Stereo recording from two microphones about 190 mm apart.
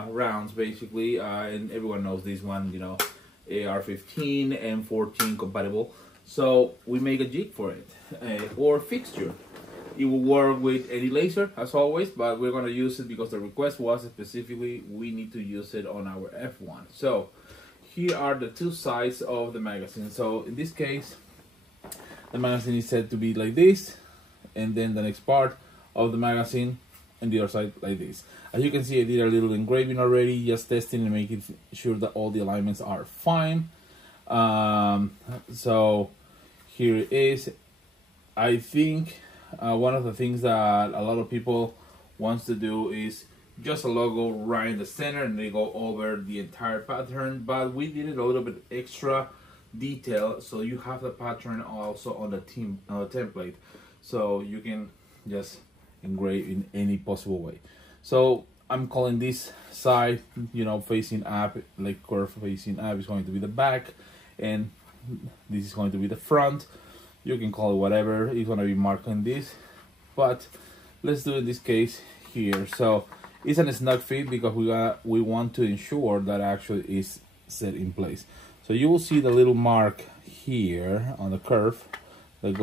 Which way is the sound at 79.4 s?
35° right (ahead or behind).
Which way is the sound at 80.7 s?
35° right (ahead or behind).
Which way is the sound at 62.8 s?
25° right (ahead or behind).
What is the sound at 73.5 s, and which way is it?
Speech, 20° right (ahead or behind).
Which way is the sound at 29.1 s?
30° right (ahead or behind).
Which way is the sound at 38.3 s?
25° right (ahead or behind).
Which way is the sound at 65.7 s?
20° right (ahead or behind).